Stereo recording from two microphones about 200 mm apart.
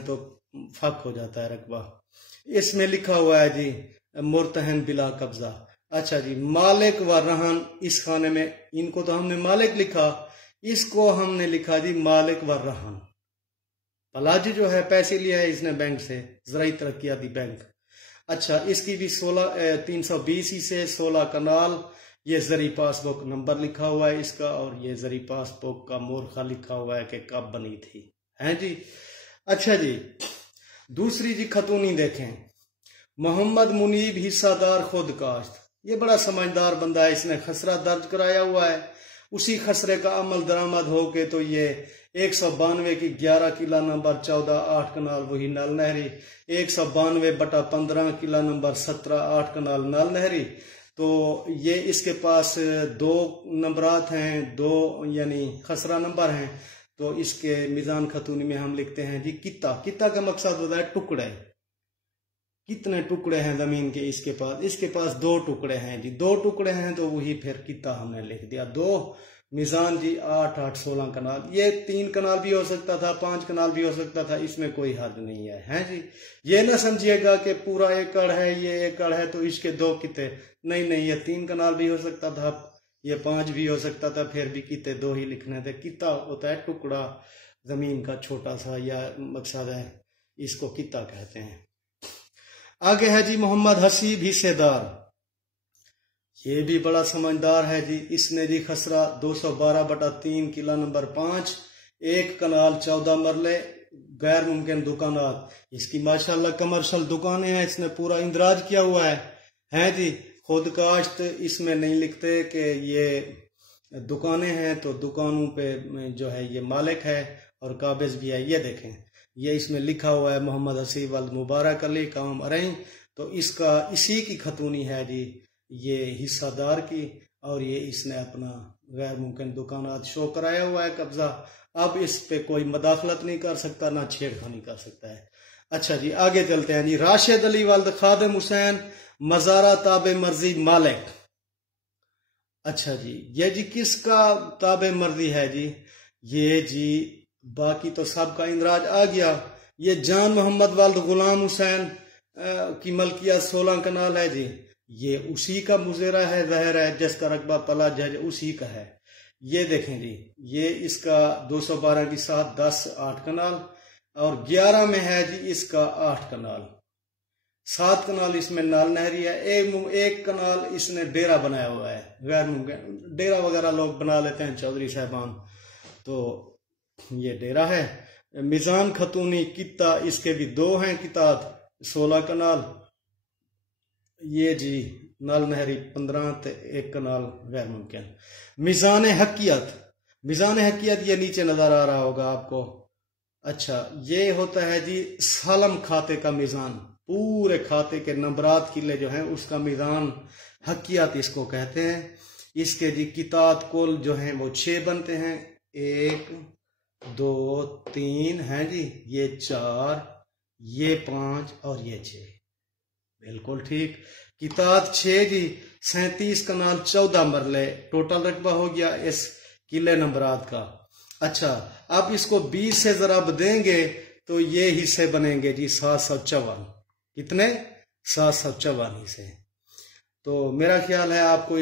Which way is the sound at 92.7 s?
40° left (ahead or behind).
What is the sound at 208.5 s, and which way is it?
A man's voice, 55° left (ahead or behind).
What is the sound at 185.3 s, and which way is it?
A man's voice, 45° left (ahead or behind).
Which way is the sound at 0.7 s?
45° left (ahead or behind).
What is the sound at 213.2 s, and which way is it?
A man's voice, 50° left (ahead or behind).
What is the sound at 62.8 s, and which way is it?
A man's voice, 40° left (ahead or behind).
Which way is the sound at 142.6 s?
45° left (ahead or behind).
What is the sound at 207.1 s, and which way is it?
A man's voice, 55° left (ahead or behind).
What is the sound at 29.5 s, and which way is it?
Speech, 40° left (ahead or behind).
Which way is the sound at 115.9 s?
45° left (ahead or behind).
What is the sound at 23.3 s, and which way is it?
Speech, 50° left (ahead or behind).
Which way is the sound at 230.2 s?
55° left (ahead or behind).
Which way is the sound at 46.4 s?
50° left (ahead or behind).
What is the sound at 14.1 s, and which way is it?
A man's voice, 50° left (ahead or behind).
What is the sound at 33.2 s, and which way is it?
Speech, 50° left (ahead or behind).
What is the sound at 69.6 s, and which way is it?
A man's voice, 50° left (ahead or behind).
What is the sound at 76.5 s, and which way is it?
A man's voice, 50° left (ahead or behind).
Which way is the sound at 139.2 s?
50° left (ahead or behind).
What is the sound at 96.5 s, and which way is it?
A man's voice, 50° left (ahead or behind).